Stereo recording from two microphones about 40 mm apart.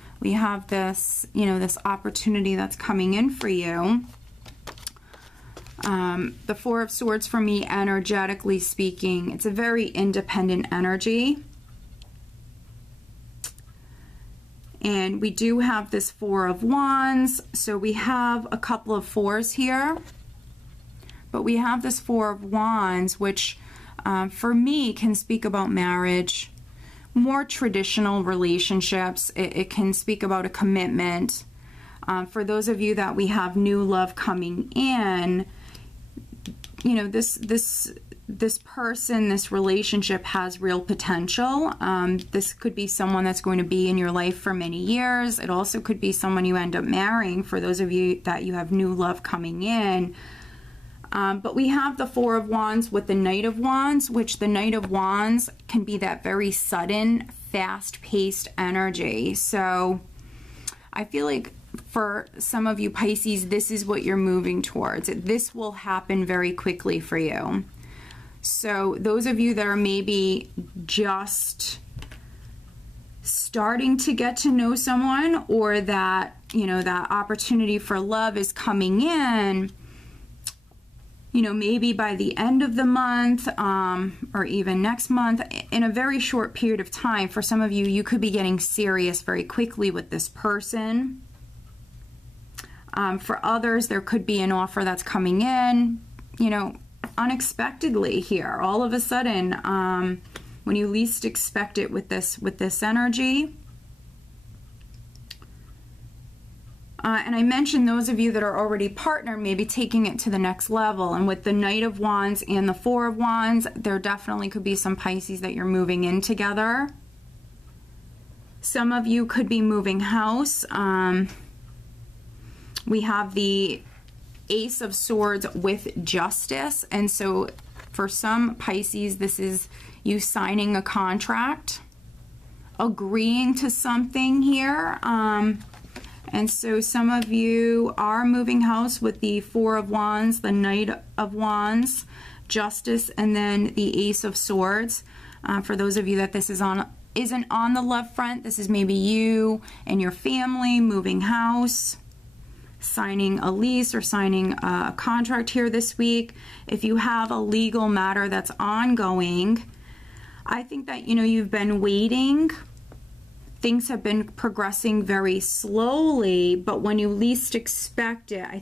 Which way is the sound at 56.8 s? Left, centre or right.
Centre.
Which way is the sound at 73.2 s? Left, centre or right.
Centre.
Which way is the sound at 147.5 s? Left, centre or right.
Centre.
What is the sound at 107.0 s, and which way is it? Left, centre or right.
Speech, centre.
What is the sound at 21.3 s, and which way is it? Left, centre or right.
Speech, centre.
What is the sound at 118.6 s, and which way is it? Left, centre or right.
Speech, centre.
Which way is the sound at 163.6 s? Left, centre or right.
Centre.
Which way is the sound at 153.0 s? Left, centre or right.
Centre.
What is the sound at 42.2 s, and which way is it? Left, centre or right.
Speech, centre.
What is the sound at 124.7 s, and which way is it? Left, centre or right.
Speech, centre.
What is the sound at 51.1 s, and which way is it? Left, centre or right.
Speech, centre.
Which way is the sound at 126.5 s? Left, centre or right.
Centre.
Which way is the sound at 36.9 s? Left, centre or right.
Centre.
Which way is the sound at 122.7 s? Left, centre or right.
Centre.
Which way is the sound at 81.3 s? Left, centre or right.
Centre.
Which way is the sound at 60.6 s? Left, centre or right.
Centre.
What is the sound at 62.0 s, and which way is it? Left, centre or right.
Speech, centre.